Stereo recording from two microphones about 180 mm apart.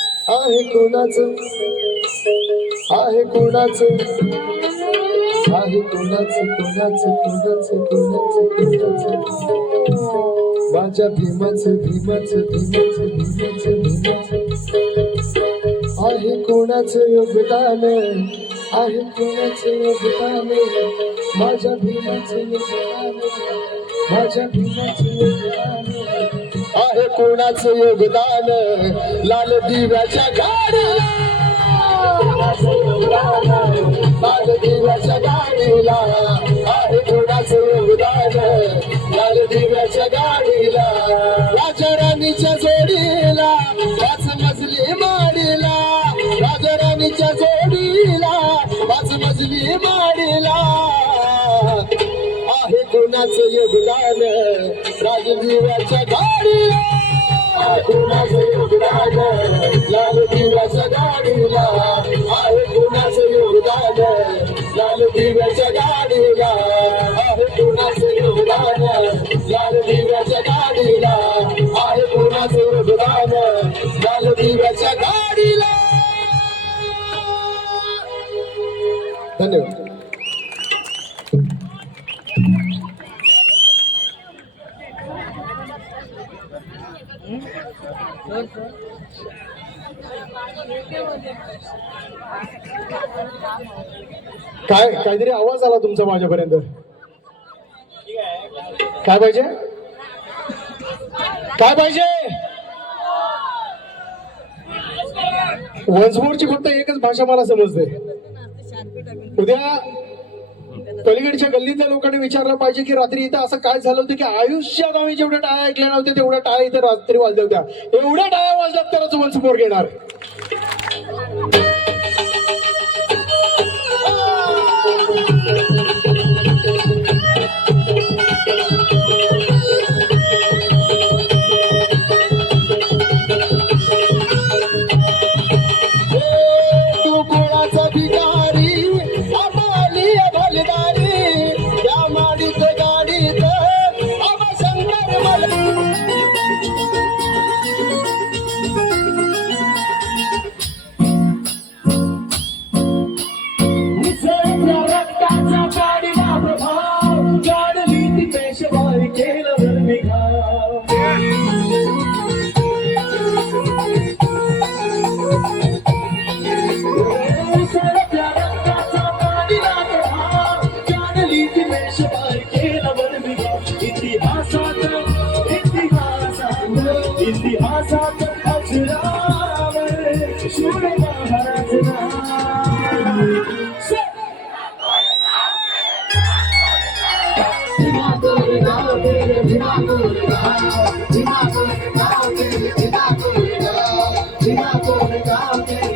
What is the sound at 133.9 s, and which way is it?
Music, 40° right (ahead or behind).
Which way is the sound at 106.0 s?
35° right (ahead or behind).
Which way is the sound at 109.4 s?
35° right (ahead or behind).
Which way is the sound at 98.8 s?
35° right (ahead or behind).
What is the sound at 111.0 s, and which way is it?
Speech, 35° right (ahead or behind).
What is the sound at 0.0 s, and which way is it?
Music, 35° right (ahead or behind).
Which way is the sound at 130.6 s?
40° right (ahead or behind).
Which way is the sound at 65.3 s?
35° right (ahead or behind).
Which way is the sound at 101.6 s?
35° right (ahead or behind).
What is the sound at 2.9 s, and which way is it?
Music, 35° right (ahead or behind).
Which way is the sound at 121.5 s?
35° right (ahead or behind).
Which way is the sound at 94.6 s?
35° right (ahead or behind).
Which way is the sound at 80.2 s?
40° right (ahead or behind).